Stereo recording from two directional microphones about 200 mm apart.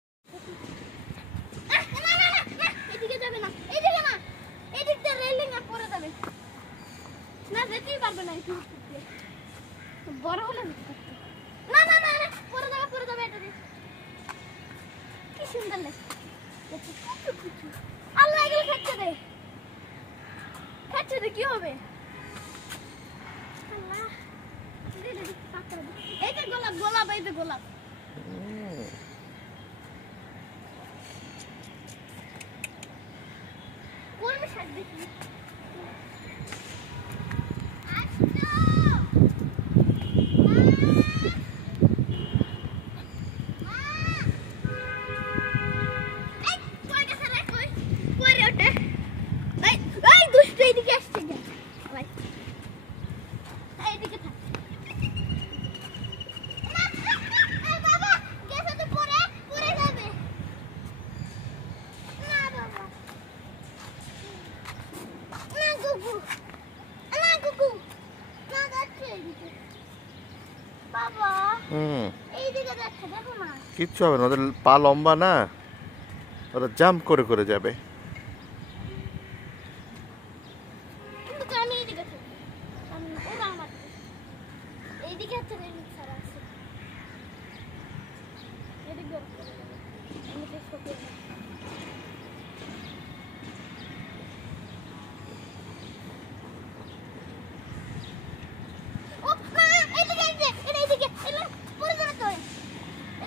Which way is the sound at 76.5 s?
15° right (ahead or behind).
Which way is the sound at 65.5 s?
40° right (ahead or behind).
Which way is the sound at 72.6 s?
25° right (ahead or behind).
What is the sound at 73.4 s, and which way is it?
Speech, 15° right (ahead or behind).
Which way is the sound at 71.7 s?
10° right (ahead or behind).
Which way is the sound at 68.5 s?
20° right (ahead or behind).